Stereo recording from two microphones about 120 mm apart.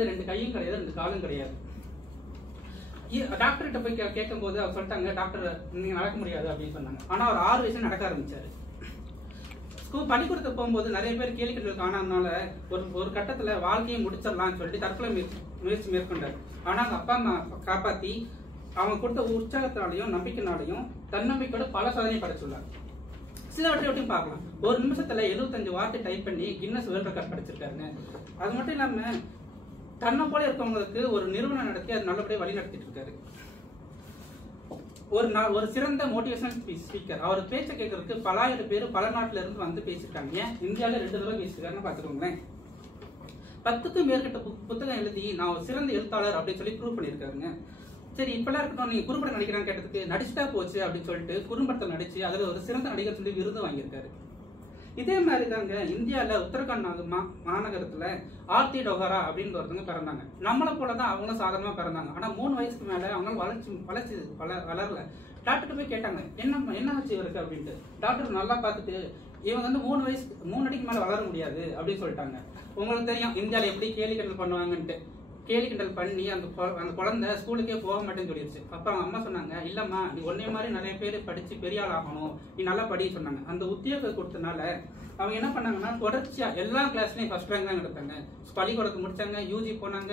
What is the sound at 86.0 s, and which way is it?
A man's voice, 15° left (ahead or behind).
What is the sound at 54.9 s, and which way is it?
A man's voice, 15° left (ahead or behind).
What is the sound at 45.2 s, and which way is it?
A man's voice, 15° left (ahead or behind).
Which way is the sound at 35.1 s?
15° left (ahead or behind).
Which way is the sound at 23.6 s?
15° left (ahead or behind).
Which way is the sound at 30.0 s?
15° left (ahead or behind).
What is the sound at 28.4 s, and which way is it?
A man's voice, 15° left (ahead or behind).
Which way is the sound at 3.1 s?
15° left (ahead or behind).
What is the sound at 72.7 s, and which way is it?
A man's voice, 20° left (ahead or behind).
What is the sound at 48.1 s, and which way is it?
A man's voice, 15° left (ahead or behind).